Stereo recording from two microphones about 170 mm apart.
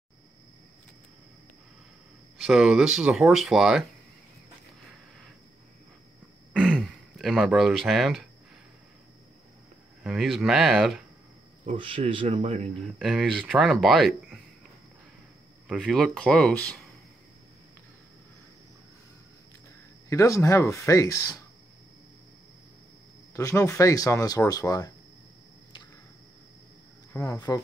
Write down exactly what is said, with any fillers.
So this is a horsefly in my brother's hand, and he's mad. Oh shit, he's gonna bite me, dude. And he's trying to bite. But if you look close, he doesn't have a face. There's no face on this horsefly. Come on, focus.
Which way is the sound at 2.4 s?
5° right (ahead or behind).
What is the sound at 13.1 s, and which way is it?
Speech, centre (ahead or behind).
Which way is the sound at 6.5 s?
5° left (ahead or behind).